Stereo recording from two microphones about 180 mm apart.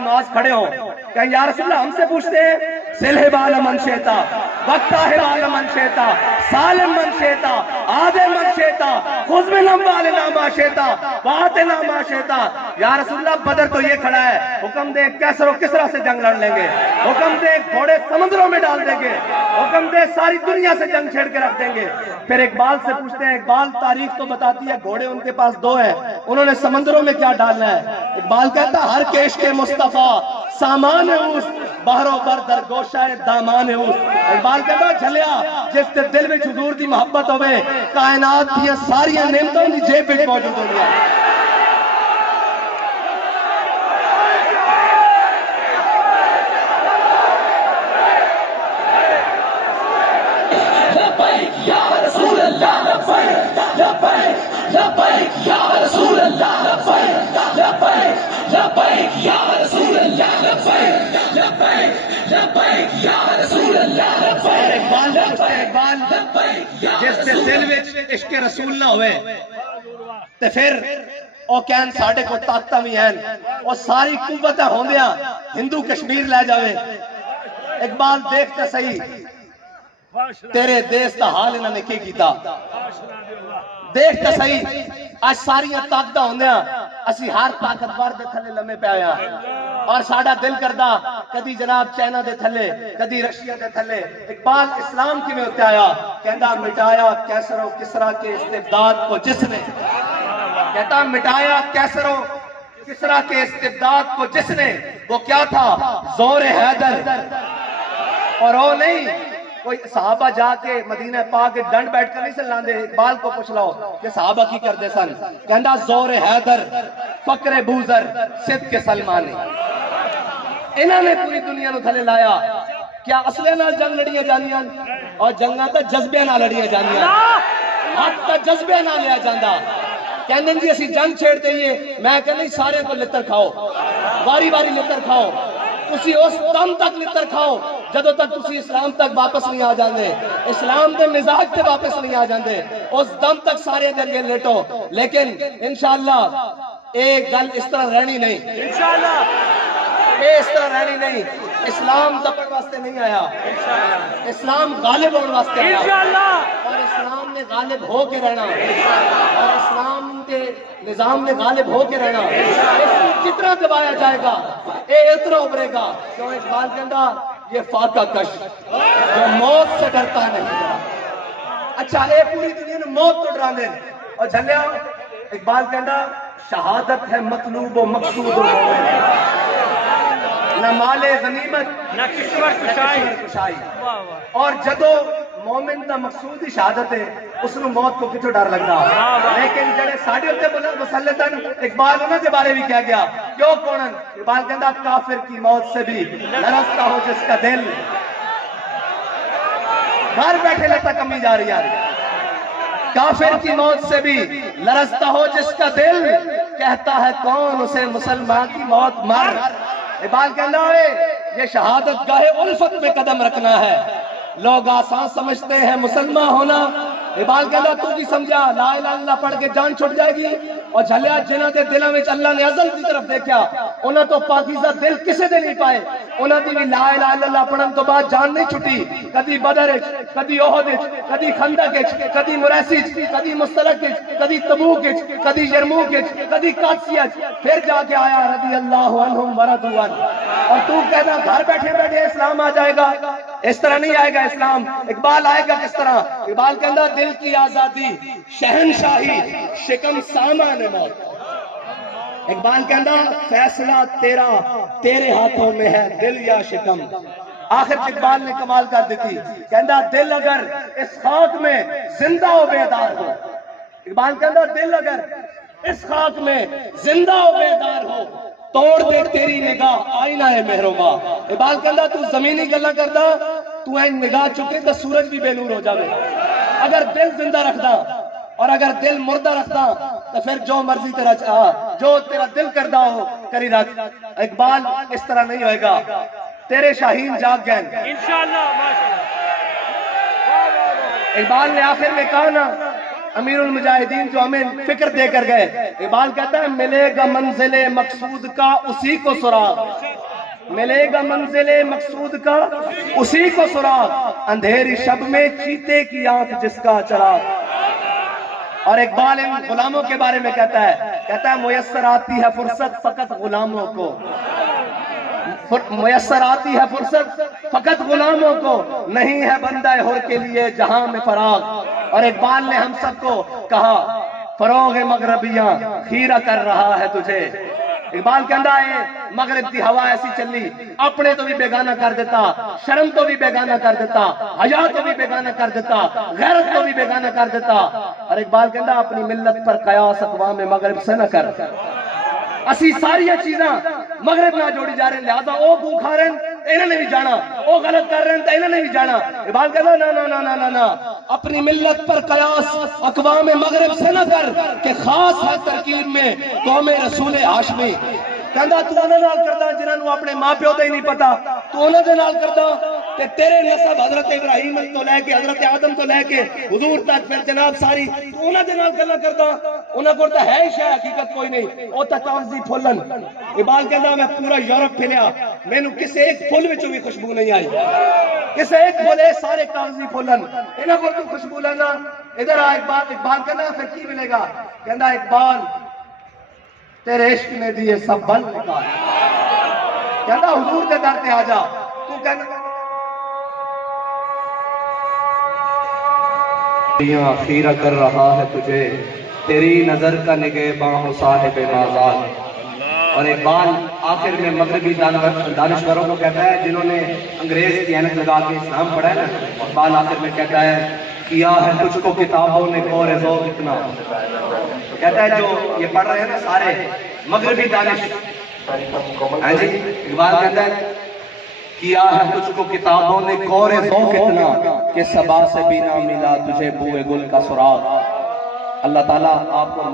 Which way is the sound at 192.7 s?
20° right (ahead or behind).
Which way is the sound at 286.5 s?
5° left (ahead or behind).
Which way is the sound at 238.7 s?
25° right (ahead or behind).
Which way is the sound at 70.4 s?
50° right (ahead or behind).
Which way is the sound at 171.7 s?
20° right (ahead or behind).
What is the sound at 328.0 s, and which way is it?
A man's voice, 20° right (ahead or behind).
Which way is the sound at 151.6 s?
20° left (ahead or behind).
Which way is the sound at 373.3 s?
40° left (ahead or behind).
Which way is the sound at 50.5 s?
30° left (ahead or behind).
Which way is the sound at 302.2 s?
15° right (ahead or behind).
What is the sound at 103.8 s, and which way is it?
A man's voice, 25° right (ahead or behind).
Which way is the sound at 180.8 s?
15° right (ahead or behind).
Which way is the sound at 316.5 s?
20° right (ahead or behind).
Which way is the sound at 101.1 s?
20° right (ahead or behind).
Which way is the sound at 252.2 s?
45° left (ahead or behind).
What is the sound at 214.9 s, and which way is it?
A man's voice, 30° right (ahead or behind).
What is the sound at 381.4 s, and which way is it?
Speech, 25° right (ahead or behind).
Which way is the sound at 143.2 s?
25° right (ahead or behind).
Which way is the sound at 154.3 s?
30° right (ahead or behind).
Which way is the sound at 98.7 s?
30° right (ahead or behind).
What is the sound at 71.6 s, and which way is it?
A man's voice, 30° right (ahead or behind).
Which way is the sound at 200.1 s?
20° right (ahead or behind).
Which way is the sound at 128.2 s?
30° right (ahead or behind).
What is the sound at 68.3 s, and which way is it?
A man's voice, 75° right (ahead or behind).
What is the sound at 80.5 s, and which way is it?
A man's voice, 25° right (ahead or behind).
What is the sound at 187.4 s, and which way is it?
A man's voice, 20° right (ahead or behind).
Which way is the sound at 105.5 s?
20° right (ahead or behind).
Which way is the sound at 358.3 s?
25° right (ahead or behind).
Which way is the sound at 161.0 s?
30° right (ahead or behind).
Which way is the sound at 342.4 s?
25° right (ahead or behind).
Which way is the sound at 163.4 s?
25° right (ahead or behind).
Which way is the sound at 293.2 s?
20° right (ahead or behind).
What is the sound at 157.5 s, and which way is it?
A man's voice, 30° right (ahead or behind).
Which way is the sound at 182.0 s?
10° left (ahead or behind).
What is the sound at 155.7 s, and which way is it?
A man's voice, 10° right (ahead or behind).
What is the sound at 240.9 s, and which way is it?
A man's voice, 25° right (ahead or behind).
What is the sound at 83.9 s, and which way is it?
A man's voice, 20° right (ahead or behind).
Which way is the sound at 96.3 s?
25° right (ahead or behind).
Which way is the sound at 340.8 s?
20° right (ahead or behind).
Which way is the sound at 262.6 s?
20° right (ahead or behind).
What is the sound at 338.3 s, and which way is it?
A man's voice, 5° right (ahead or behind).